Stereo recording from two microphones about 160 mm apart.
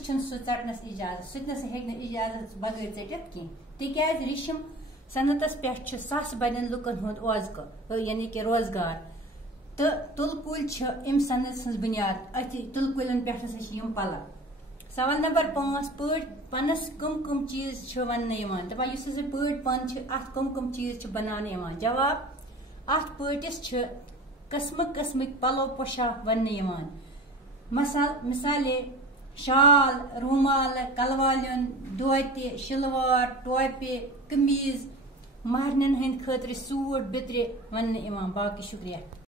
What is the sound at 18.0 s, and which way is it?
A woman's voice, 50° left (ahead or behind).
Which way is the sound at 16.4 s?
30° left (ahead or behind).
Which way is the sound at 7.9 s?
15° left (ahead or behind).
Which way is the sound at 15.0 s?
20° left (ahead or behind).